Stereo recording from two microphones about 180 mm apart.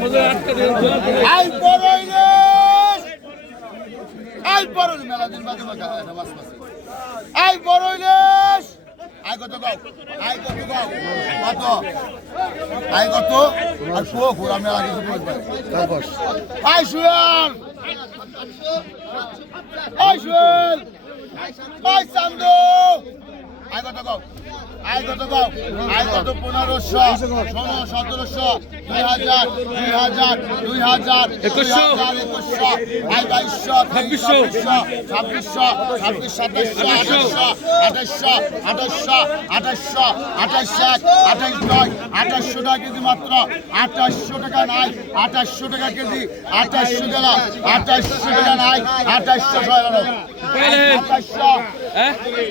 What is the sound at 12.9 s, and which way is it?
Speech, 10° right (ahead or behind).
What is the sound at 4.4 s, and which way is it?
A man's voice, 5° right (ahead or behind).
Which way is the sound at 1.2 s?
10° right (ahead or behind).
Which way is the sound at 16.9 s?
25° right (ahead or behind).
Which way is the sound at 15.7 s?
55° right (ahead or behind).